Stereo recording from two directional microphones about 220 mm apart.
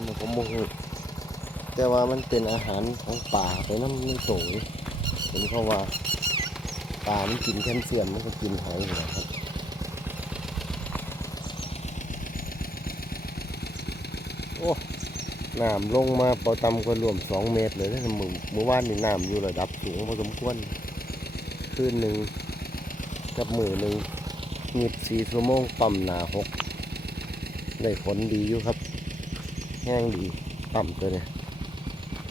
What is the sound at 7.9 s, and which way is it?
Speech, 15° right (ahead or behind).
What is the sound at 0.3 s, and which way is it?
Speech, 10° left (ahead or behind).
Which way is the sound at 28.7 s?
15° left (ahead or behind).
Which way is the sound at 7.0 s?
Centre (ahead or behind).